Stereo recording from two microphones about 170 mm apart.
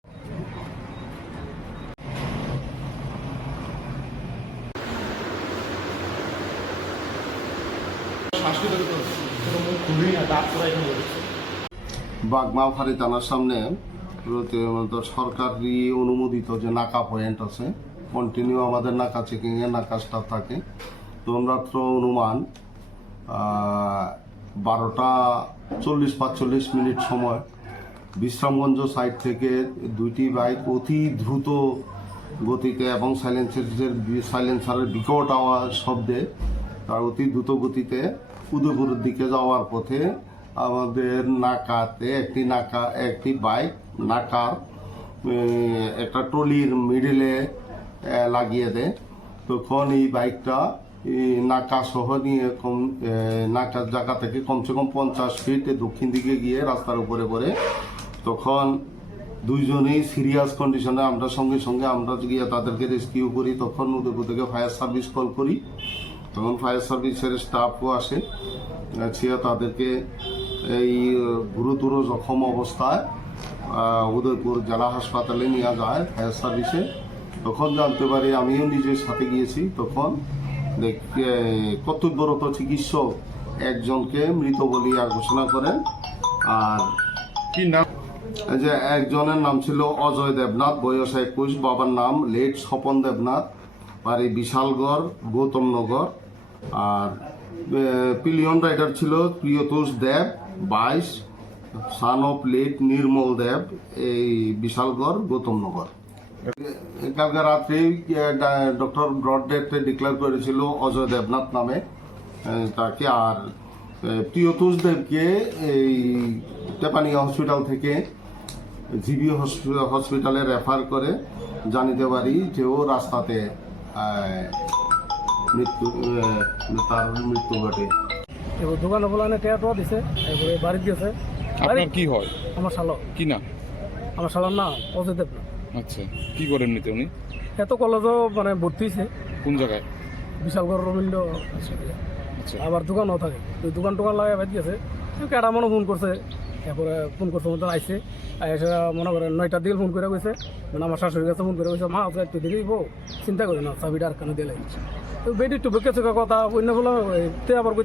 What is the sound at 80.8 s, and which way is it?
A man's voice, 5° left (ahead or behind).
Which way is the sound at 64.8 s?
5° left (ahead or behind).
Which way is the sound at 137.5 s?
5° left (ahead or behind).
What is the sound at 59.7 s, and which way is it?
Speech, 5° left (ahead or behind).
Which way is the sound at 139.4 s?
60° left (ahead or behind).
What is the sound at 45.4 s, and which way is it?
Speech, 5° left (ahead or behind).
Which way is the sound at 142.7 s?
5° left (ahead or behind).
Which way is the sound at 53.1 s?
5° left (ahead or behind).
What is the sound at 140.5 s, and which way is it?
Speech, 10° left (ahead or behind).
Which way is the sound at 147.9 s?
5° left (ahead or behind).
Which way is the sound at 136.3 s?
55° left (ahead or behind).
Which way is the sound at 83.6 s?
5° left (ahead or behind).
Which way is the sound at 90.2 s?
5° left (ahead or behind).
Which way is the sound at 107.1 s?
5° left (ahead or behind).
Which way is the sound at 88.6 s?
5° left (ahead or behind).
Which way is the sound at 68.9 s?
5° left (ahead or behind).